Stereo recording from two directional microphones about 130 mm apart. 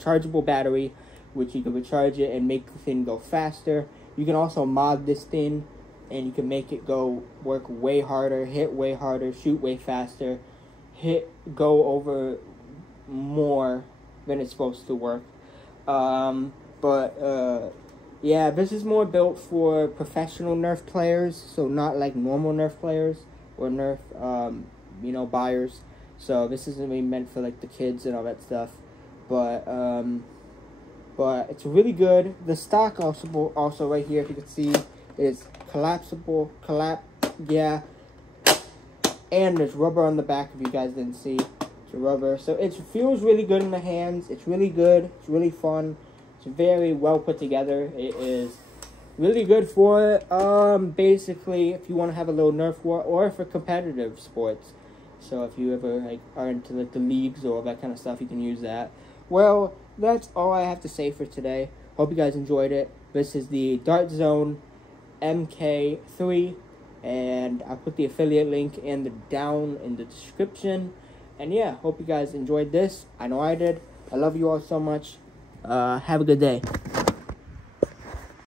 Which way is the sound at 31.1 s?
5° right (ahead or behind).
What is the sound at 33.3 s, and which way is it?
Speech, 5° right (ahead or behind).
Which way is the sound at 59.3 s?
Centre (ahead or behind).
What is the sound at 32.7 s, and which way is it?
Speech, 25° right (ahead or behind).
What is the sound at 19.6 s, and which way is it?
Speech, 5° right (ahead or behind).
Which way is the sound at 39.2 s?
5° right (ahead or behind).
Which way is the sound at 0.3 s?
10° right (ahead or behind).